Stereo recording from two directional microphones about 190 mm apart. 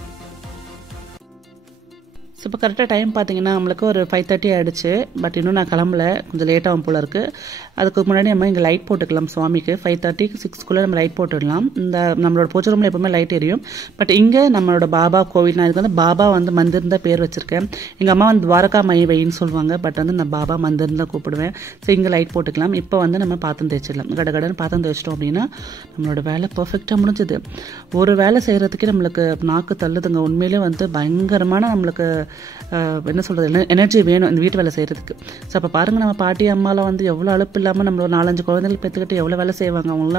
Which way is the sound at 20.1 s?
20° right (ahead or behind).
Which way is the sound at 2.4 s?
20° right (ahead or behind).